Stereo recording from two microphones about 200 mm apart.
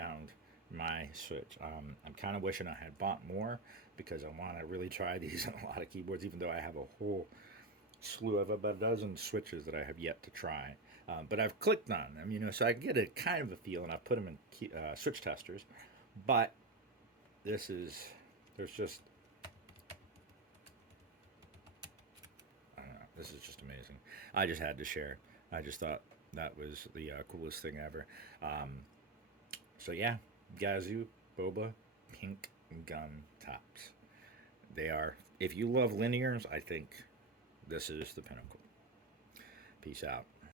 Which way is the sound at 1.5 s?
55° right (ahead or behind).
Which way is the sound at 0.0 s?
60° right (ahead or behind).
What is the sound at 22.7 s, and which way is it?
Speech, 50° right (ahead or behind).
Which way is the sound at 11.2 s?
50° right (ahead or behind).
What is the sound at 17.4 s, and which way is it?
Speech, 45° right (ahead or behind).